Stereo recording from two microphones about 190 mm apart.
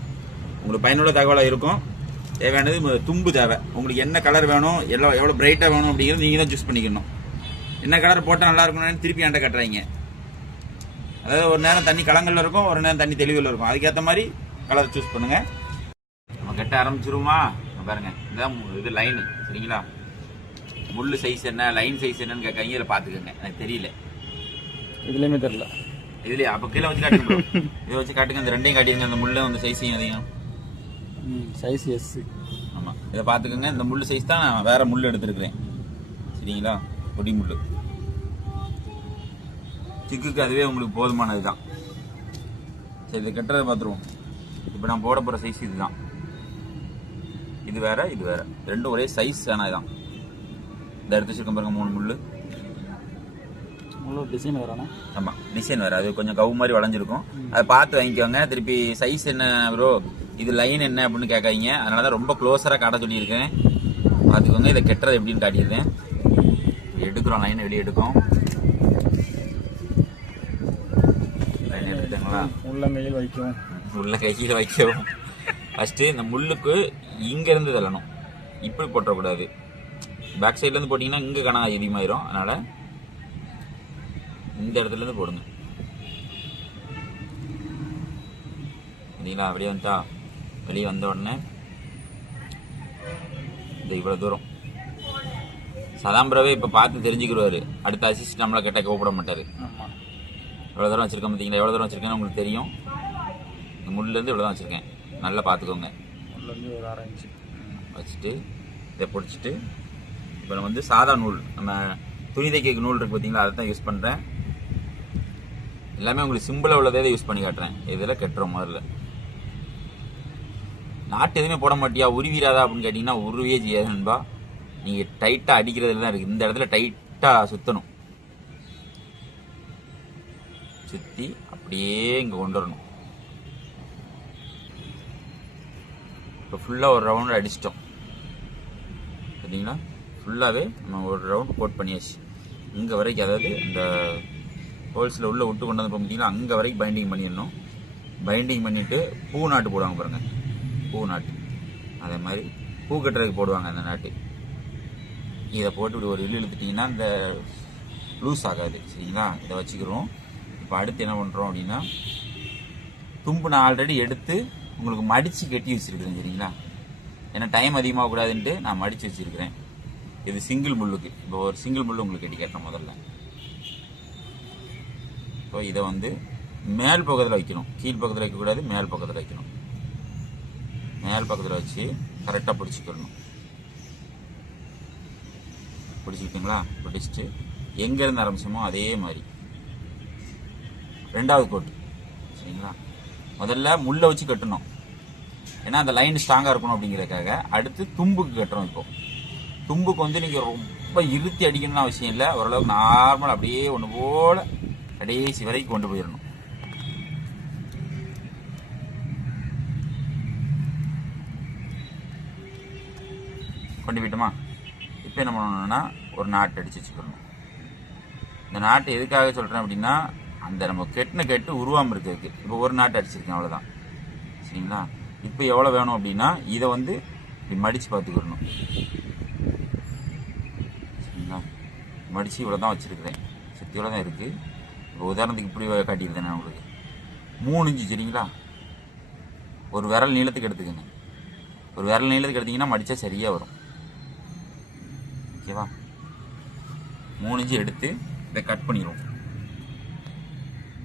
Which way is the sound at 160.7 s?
30° right (ahead or behind).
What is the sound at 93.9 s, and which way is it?
A man's voice, 30° right (ahead or behind).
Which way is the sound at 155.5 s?
20° right (ahead or behind).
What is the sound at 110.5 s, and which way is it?
Speech, 20° right (ahead or behind).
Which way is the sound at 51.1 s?
25° right (ahead or behind).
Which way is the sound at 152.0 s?
15° right (ahead or behind).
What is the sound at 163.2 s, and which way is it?
A man's voice, 20° right (ahead or behind).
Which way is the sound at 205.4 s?
15° right (ahead or behind).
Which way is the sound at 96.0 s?
25° right (ahead or behind).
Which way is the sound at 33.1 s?
25° right (ahead or behind).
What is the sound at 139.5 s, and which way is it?
Speech, 20° right (ahead or behind).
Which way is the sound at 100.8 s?
25° right (ahead or behind).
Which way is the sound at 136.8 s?
15° right (ahead or behind).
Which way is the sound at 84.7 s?
30° right (ahead or behind).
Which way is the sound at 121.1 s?
20° right (ahead or behind).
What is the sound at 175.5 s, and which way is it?
A man's voice, 25° right (ahead or behind).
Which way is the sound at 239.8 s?
20° right (ahead or behind).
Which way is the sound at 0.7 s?
45° right (ahead or behind).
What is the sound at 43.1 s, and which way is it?
Speech, 25° right (ahead or behind).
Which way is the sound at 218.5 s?
15° right (ahead or behind).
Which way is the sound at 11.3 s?
50° right (ahead or behind).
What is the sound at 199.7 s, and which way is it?
Speech, 20° right (ahead or behind).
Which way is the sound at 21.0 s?
5° right (ahead or behind).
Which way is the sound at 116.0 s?
20° right (ahead or behind).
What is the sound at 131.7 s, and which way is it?
Speech, 20° right (ahead or behind).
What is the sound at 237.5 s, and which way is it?
A man's voice, 20° right (ahead or behind).